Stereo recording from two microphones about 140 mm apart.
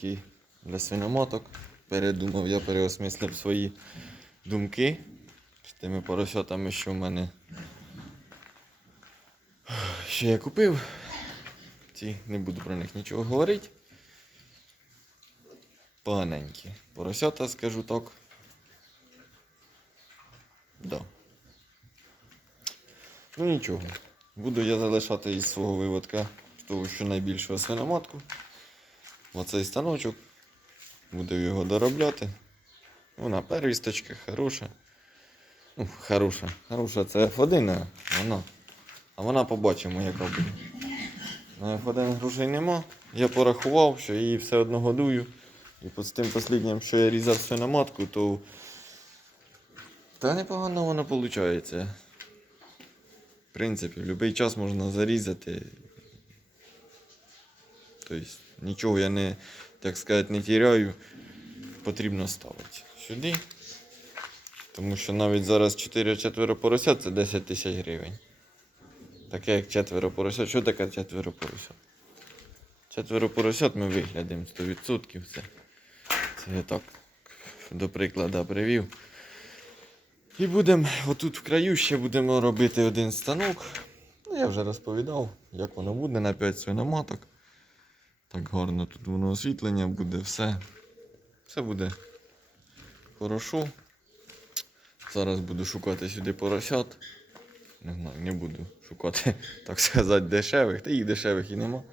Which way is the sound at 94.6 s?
5° right (ahead or behind).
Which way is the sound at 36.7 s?
25° left (ahead or behind).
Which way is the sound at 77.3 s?
5° left (ahead or behind).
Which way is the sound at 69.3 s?
5° right (ahead or behind).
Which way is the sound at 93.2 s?
Centre (ahead or behind).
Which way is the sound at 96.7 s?
5° left (ahead or behind).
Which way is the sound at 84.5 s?
20° right (ahead or behind).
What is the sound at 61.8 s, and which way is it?
Speech, 5° right (ahead or behind).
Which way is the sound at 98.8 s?
10° left (ahead or behind).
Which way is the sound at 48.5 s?
20° right (ahead or behind).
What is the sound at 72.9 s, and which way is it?
Speech, 5° right (ahead or behind).